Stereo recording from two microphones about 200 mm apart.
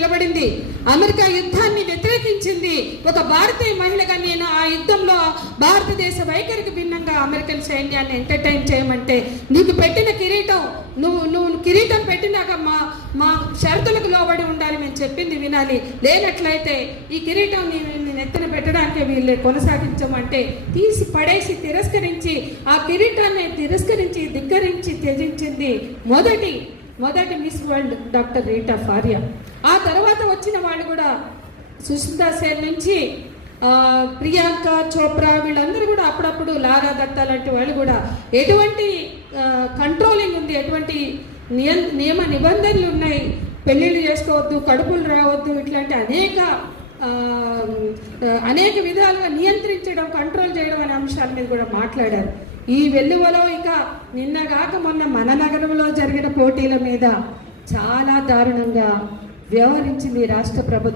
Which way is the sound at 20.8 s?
55° right (ahead or behind).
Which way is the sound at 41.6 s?
55° right (ahead or behind).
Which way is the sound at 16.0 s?
55° right (ahead or behind).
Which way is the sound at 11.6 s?
55° right (ahead or behind).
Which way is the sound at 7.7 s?
55° right (ahead or behind).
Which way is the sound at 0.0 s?
55° right (ahead or behind).